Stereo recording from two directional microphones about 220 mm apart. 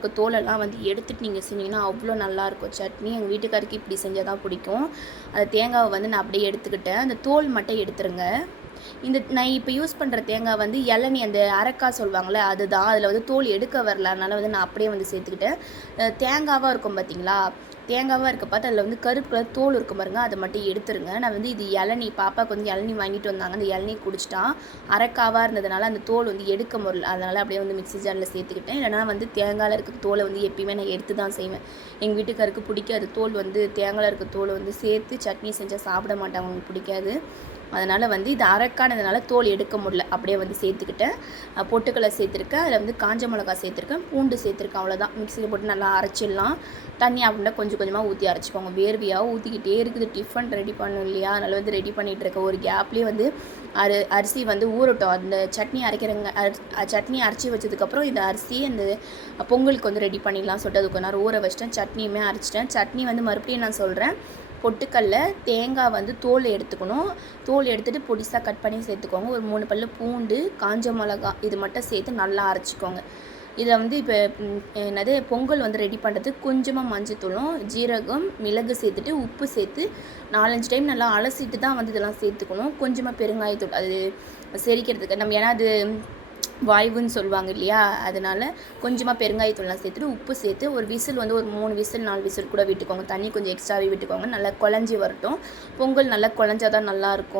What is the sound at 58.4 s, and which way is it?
A woman's voice, 15° right (ahead or behind).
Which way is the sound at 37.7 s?
20° right (ahead or behind).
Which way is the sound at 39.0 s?
20° right (ahead or behind).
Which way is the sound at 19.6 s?
15° right (ahead or behind).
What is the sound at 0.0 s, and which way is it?
A woman's voice, 15° right (ahead or behind).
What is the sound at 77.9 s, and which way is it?
A woman's voice, 15° right (ahead or behind).